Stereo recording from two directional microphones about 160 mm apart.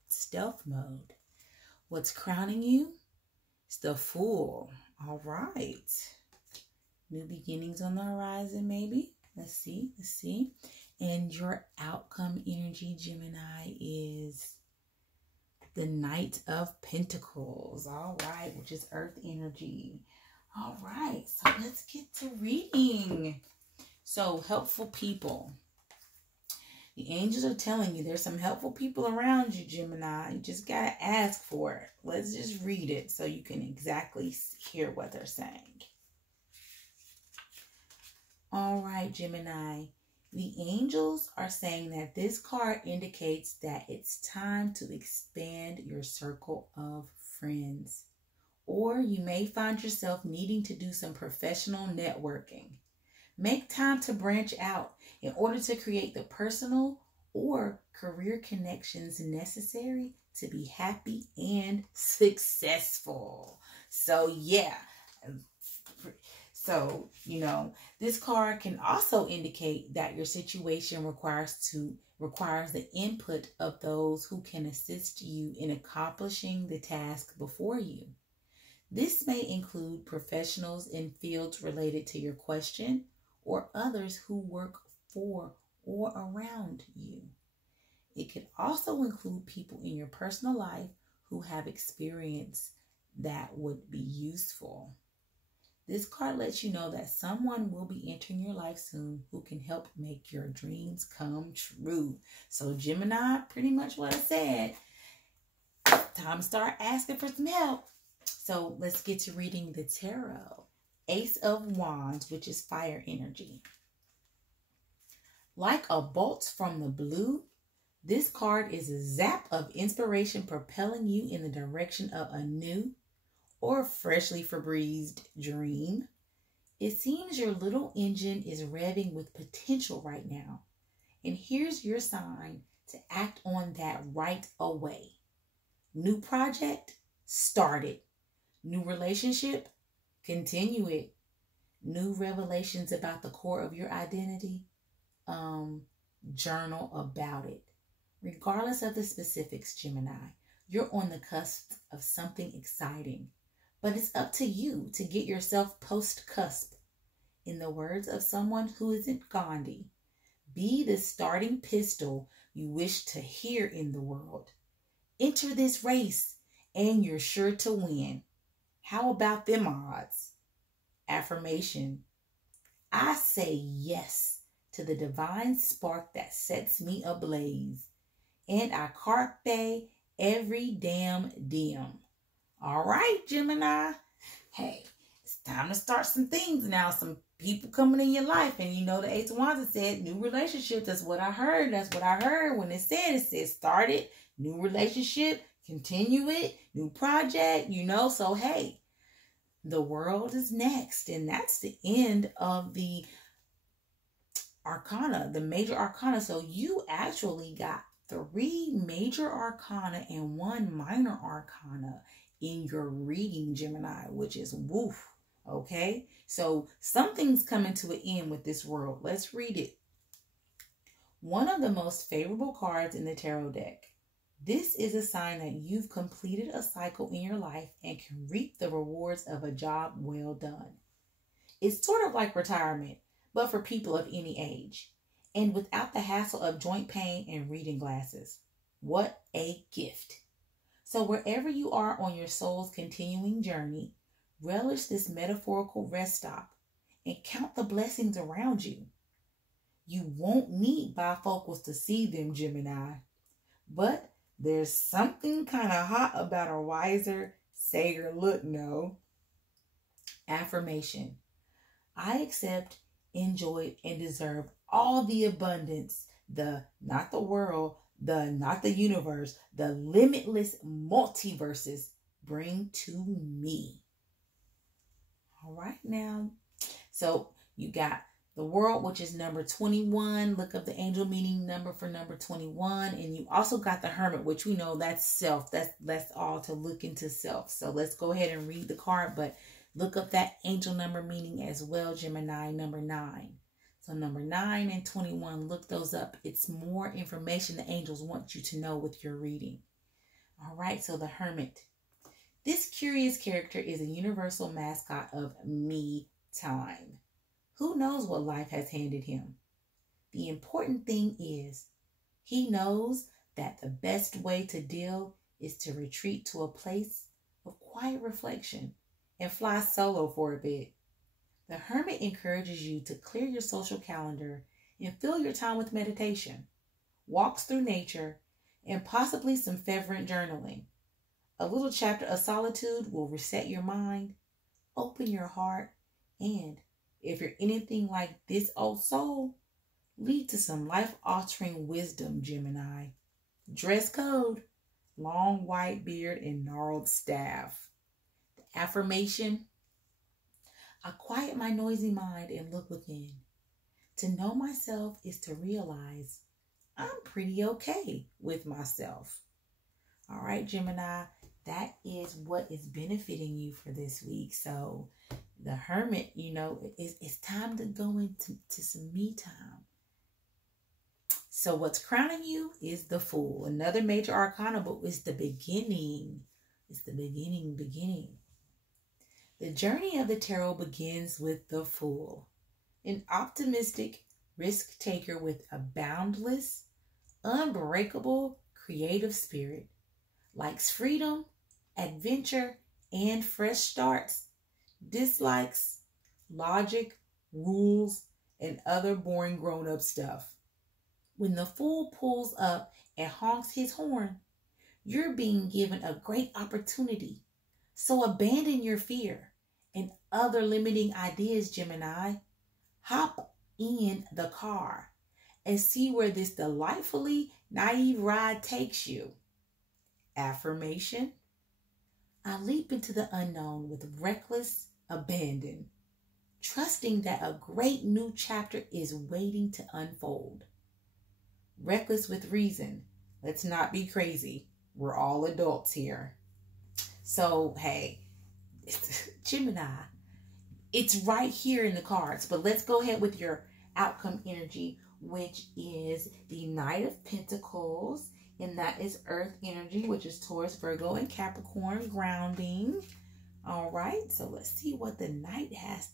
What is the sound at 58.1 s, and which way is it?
Speech, 15° right (ahead or behind).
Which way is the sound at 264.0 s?
15° right (ahead or behind).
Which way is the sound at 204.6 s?
15° right (ahead or behind).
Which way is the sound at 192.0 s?
10° right (ahead or behind).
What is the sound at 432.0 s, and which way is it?
Speech, 15° right (ahead or behind).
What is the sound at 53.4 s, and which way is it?
Speech, 15° right (ahead or behind).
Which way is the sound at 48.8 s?
15° right (ahead or behind).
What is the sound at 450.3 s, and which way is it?
Speech, 10° right (ahead or behind).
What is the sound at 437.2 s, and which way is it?
Speech, 15° right (ahead or behind).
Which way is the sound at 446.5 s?
10° right (ahead or behind).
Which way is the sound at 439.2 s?
15° right (ahead or behind).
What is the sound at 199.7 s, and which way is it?
Speech, 15° right (ahead or behind).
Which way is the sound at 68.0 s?
20° right (ahead or behind).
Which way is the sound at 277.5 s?
15° right (ahead or behind).